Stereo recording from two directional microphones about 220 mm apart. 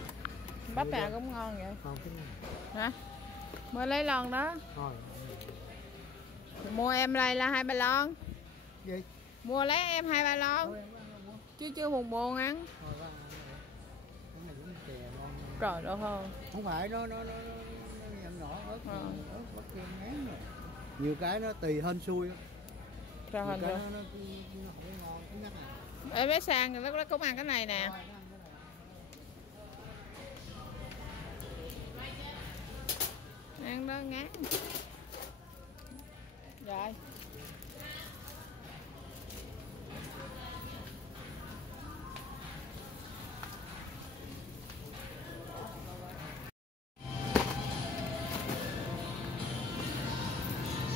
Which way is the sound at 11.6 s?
15° right (ahead or behind).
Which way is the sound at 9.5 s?
20° left (ahead or behind).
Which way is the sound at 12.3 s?
10° left (ahead or behind).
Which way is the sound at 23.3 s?
5° left (ahead or behind).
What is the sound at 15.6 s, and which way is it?
Speech, 10° right (ahead or behind).